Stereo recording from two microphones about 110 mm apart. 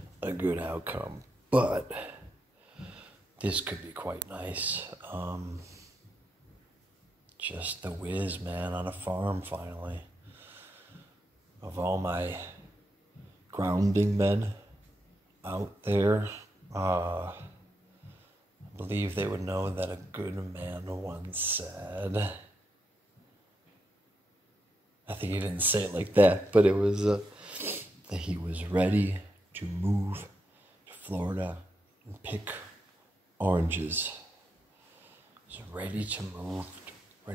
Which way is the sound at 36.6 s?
15° right (ahead or behind).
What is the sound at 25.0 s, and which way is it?
Speech, 20° right (ahead or behind).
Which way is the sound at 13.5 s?
25° right (ahead or behind).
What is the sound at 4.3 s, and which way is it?
Speech, 15° right (ahead or behind).